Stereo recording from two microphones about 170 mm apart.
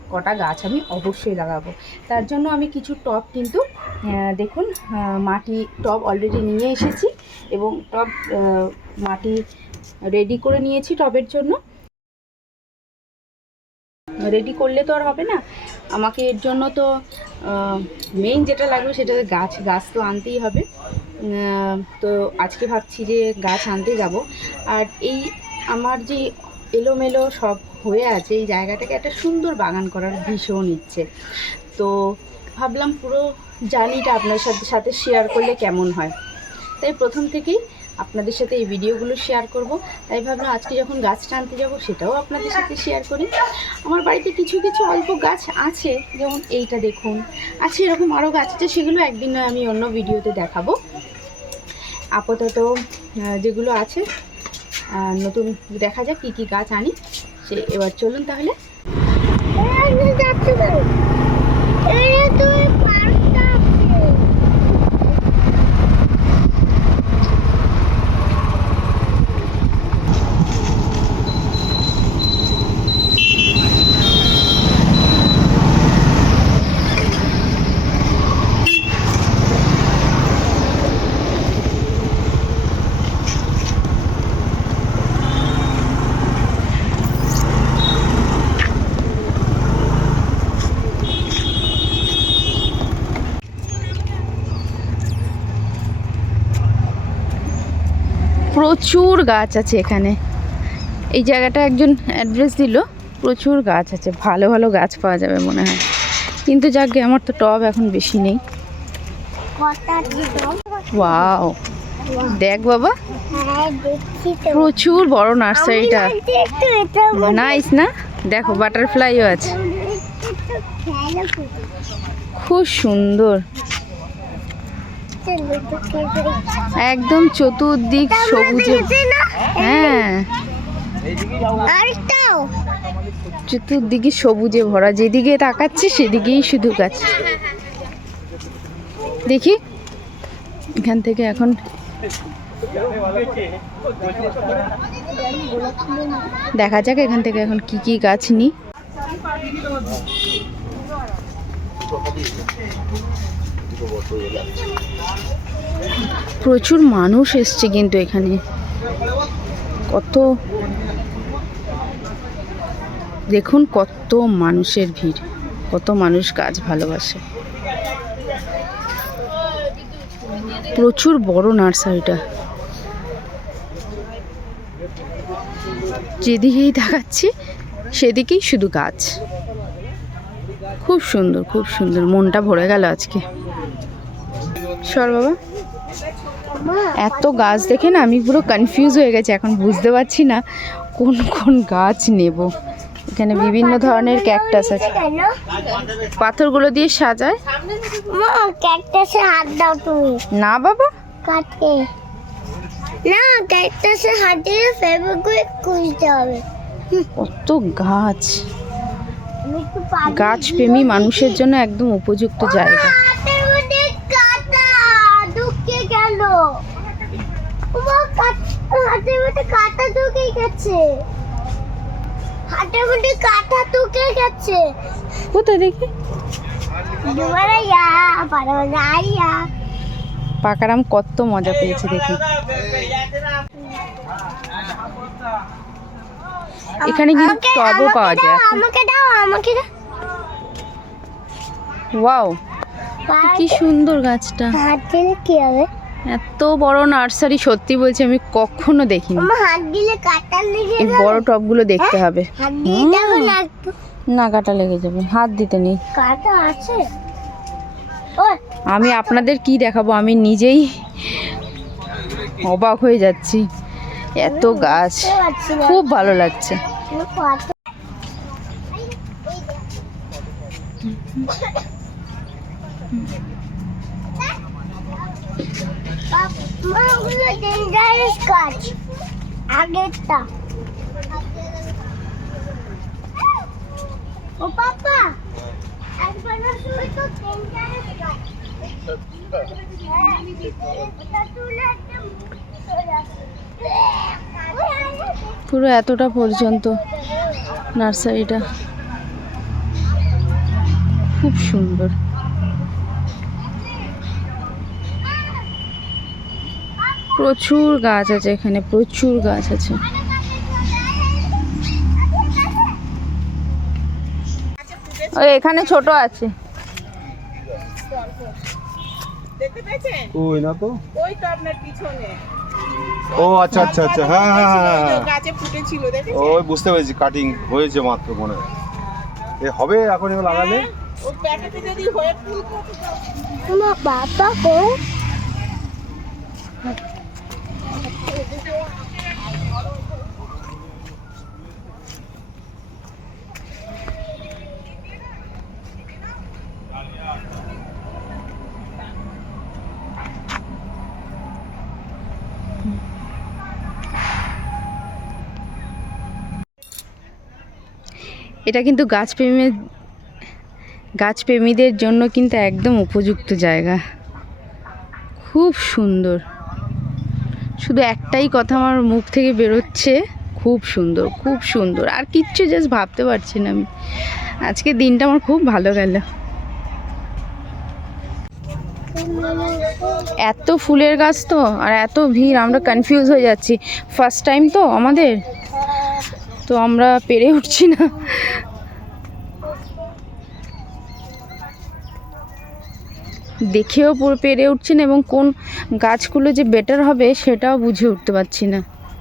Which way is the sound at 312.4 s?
50° left (ahead or behind).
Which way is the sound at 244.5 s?
40° left (ahead or behind).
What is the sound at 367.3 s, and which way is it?
Speech, centre (ahead or behind).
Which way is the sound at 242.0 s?
10° right (ahead or behind).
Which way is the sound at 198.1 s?
35° right (ahead or behind).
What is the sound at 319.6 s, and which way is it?
Speech, 60° right (ahead or behind).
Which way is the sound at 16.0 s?
30° right (ahead or behind).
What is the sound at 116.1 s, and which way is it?
Speech, 40° right (ahead or behind).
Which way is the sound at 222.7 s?
25° right (ahead or behind).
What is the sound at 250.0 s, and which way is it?
Child singing, 30° right (ahead or behind).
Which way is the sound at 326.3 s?
50° right (ahead or behind).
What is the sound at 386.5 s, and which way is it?
A woman's voice, centre (ahead or behind).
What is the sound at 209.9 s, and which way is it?
Speech, 15° right (ahead or behind).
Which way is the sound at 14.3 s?
40° right (ahead or behind).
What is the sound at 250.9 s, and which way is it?
Speech, 15° right (ahead or behind).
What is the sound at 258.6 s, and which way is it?
A woman's voice, 5° right (ahead or behind).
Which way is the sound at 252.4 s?
40° right (ahead or behind).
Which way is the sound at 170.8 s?
Centre (ahead or behind).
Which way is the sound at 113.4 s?
30° right (ahead or behind).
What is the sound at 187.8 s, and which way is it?
A woman's voice, 10° right (ahead or behind).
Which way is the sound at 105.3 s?
75° right (ahead or behind).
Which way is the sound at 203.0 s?
60° right (ahead or behind).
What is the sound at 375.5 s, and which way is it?
A woman's voice, 5° right (ahead or behind).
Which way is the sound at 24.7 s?
35° right (ahead or behind).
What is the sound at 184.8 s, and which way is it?
Speech, centre (ahead or behind).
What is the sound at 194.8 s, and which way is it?
A child's voice, 35° right (ahead or behind).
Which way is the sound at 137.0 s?
65° right (ahead or behind).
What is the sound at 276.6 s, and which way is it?
A child's voice, 40° right (ahead or behind).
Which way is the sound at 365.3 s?
5° left (ahead or behind).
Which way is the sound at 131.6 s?
50° right (ahead or behind).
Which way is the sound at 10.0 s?
65° right (ahead or behind).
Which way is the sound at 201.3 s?
40° right (ahead or behind).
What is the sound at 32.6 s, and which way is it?
Speech, 35° right (ahead or behind).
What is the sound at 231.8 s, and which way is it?
Speech, 35° right (ahead or behind).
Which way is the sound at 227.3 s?
5° left (ahead or behind).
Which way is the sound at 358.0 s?
Centre (ahead or behind).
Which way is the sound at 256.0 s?
45° left (ahead or behind).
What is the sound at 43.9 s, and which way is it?
Speech, 35° right (ahead or behind).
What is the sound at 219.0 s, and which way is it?
A child's voice, 10° left (ahead or behind).